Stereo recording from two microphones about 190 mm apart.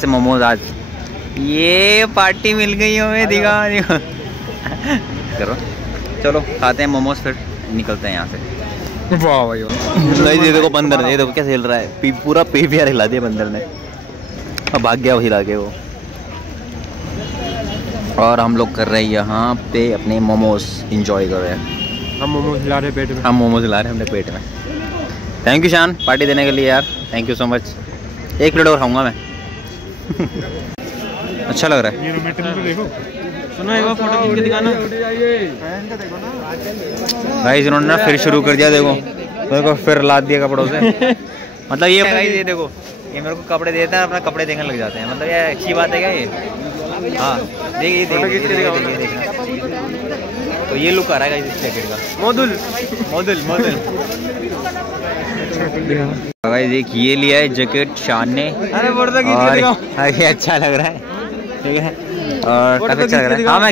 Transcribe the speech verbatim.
मोमोज आज ये पार्टी मिल गई हमें, दिखा दिखा करो। चलो खाते हैं मोमोज फिर निकलते हैं यहाँ से। वाह भाई वाह, ये देखो बंदर, ये देखो कैसे हिल रहा है, पी, पूरा पे प्यार हिला दिया बंदर ने, अब भाग गया वो हिला के वो। और हम लोग कर रहे हैं यहाँ पे अपने मोमोज इंजॉय कर रहे हैं। हम मोमोज हिला रहे पेट में, हम मोमोज हिला रहे हैं अपने पेट में। थैंक यू शान पार्टी देने के लिए यार, थैंक यू सो मच। एक प्लेट और खाऊंगा मैं। अच्छा लग रहा है। ये तो देखो, सुनो एक बार फोटो खींच के दिखाना भाई। इन्होंने ना फिर शुरू कर दिया, देखो मेरे को फिर लाद दिया कपड़ों से। मतलब ये गाइस ये देखो, ये मेरे को कपड़े देता है, अपना कपड़े देखने लग जाते हैं। मतलब ये अच्छी बात है क्या ये? हाँ देखिए देखिए, तो ये लुक आ रहा है इस जैकेट का। मॉडल मॉडल मॉडल गाइस एक ये लिया है जैकेट शान ने। अरे और ये अच्छा लग रहा है, ठीक है, और काफी अच्छा लग रहा है। हाँ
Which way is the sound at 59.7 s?
20° left (ahead or behind).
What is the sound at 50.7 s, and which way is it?
Speech, 10° right (ahead or behind).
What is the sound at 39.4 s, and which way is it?
A man's voice, 10° left (ahead or behind).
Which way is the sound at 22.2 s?
10° right (ahead or behind).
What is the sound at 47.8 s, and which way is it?
Speech, 10° right (ahead or behind).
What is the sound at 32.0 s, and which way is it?
Speech, 50° left (ahead or behind).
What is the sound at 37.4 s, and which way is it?
Speech, 5° left (ahead or behind).